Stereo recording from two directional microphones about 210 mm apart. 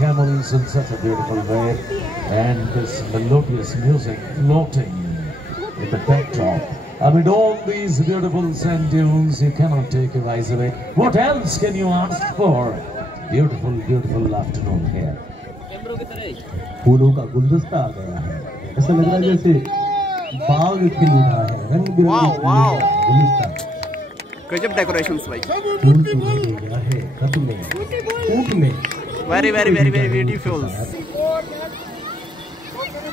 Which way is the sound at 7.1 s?
25° right (ahead or behind).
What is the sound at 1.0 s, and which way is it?
Speech, 15° right (ahead or behind).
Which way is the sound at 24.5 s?
5° left (ahead or behind).